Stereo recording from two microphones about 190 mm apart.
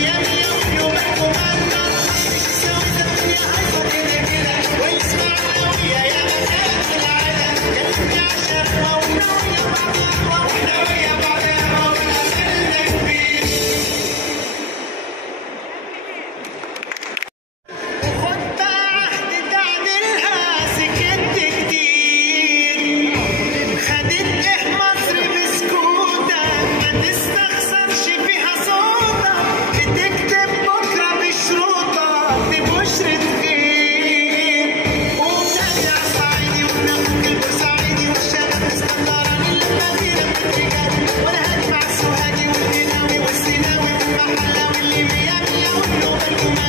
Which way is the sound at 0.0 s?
65° right (ahead or behind).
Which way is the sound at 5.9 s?
45° right (ahead or behind).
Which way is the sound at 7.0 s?
55° right (ahead or behind).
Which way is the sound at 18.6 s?
50° right (ahead or behind).